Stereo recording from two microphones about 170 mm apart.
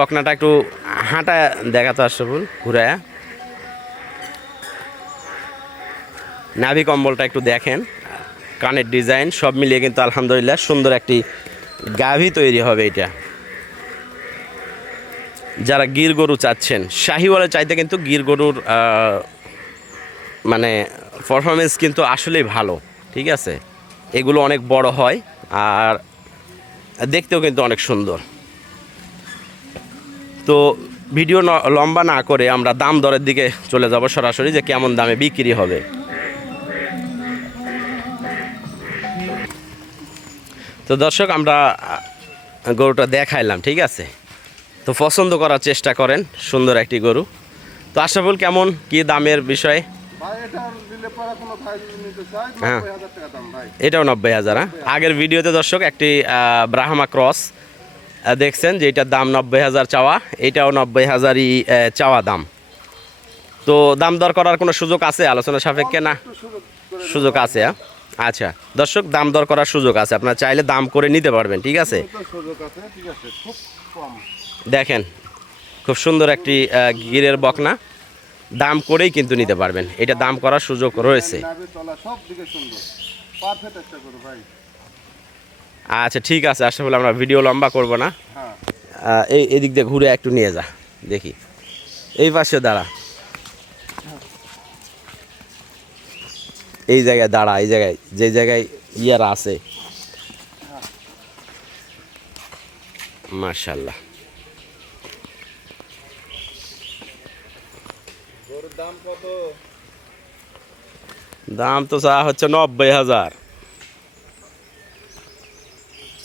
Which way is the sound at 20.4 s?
5° right (ahead or behind).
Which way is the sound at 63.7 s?
5° right (ahead or behind).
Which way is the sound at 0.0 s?
5° right (ahead or behind).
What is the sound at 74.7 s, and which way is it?
Speech, 5° right (ahead or behind).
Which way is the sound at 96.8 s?
20° right (ahead or behind).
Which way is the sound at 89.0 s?
15° right (ahead or behind).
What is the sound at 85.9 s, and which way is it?
Speech, 5° right (ahead or behind).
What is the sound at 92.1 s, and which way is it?
Speech, 25° right (ahead or behind).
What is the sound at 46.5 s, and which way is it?
Speech, 5° right (ahead or behind).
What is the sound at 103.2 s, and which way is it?
Speech, 5° right (ahead or behind).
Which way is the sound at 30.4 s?
5° right (ahead or behind).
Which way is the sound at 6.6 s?
5° right (ahead or behind).